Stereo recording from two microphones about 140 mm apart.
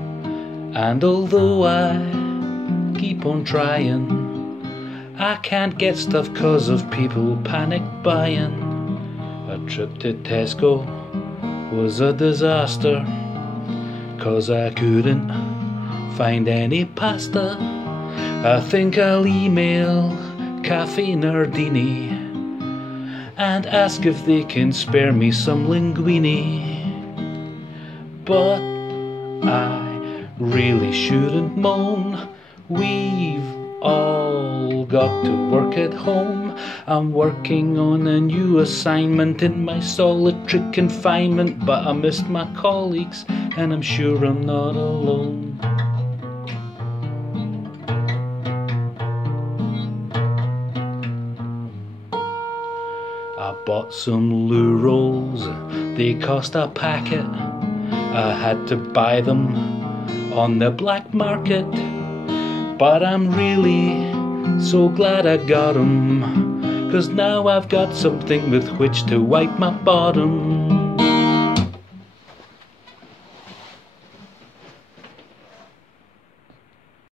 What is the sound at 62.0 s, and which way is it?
Music, 25° left (ahead or behind).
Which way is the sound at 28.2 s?
Centre (ahead or behind).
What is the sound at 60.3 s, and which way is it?
Speech, centre (ahead or behind).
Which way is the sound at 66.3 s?
25° left (ahead or behind).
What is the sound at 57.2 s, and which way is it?
Music, 35° left (ahead or behind).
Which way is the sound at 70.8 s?
30° left (ahead or behind).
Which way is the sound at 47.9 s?
30° left (ahead or behind).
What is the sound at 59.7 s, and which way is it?
Music, 30° left (ahead or behind).